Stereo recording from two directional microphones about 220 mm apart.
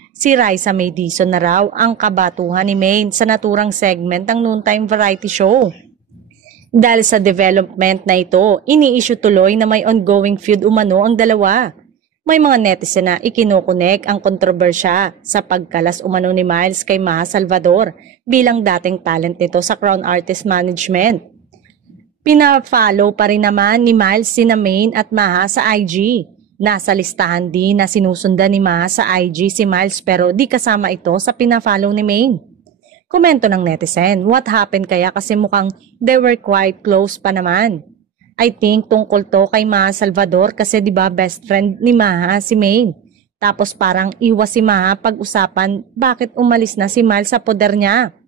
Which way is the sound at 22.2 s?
40° right (ahead or behind).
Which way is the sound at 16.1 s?
35° right (ahead or behind).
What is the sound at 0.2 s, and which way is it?
A woman's voice, 35° right (ahead or behind).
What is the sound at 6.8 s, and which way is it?
A woman's voice, 35° right (ahead or behind).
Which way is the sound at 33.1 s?
40° right (ahead or behind).